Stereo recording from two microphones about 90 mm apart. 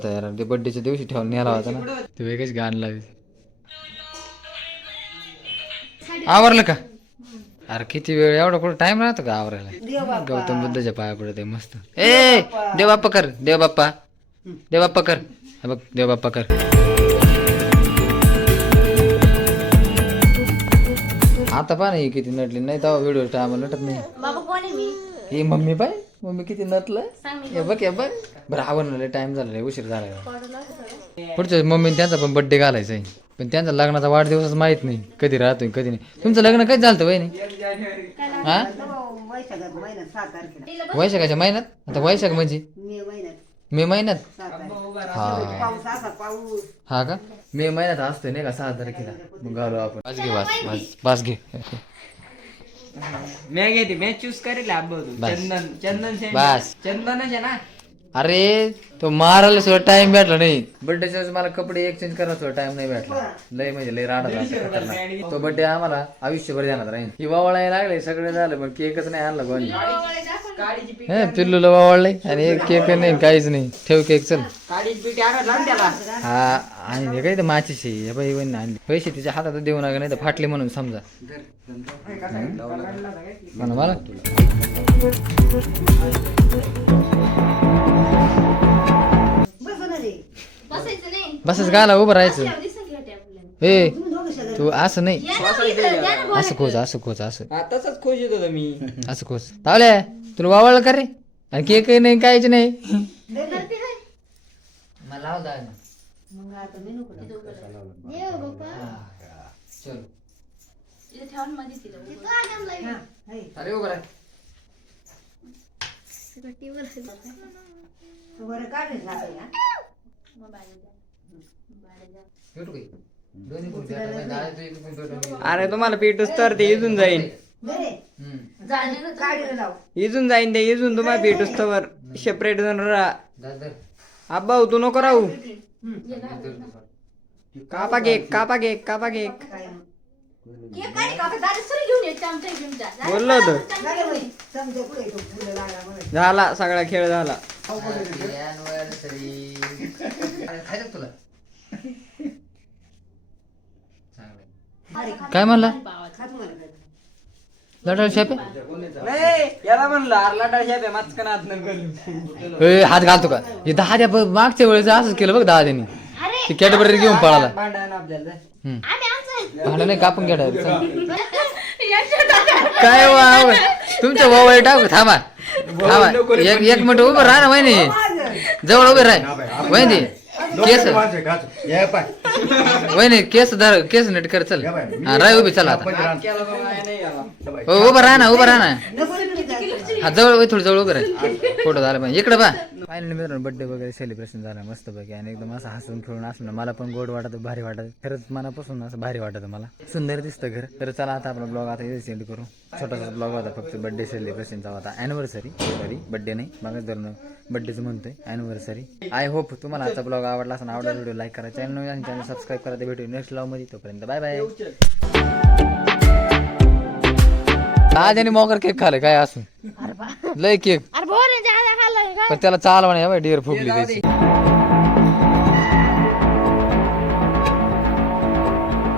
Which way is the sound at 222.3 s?
5° left (ahead or behind).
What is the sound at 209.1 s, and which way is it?
A man's voice, 25° right (ahead or behind).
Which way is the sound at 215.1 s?
Centre (ahead or behind).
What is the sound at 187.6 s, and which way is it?
Speech, centre (ahead or behind).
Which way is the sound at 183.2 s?
5° right (ahead or behind).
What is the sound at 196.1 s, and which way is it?
A man's voice, 25° right (ahead or behind).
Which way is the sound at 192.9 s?
25° right (ahead or behind).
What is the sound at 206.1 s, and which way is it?
A man's voice, 25° right (ahead or behind).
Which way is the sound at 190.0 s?
5° right (ahead or behind).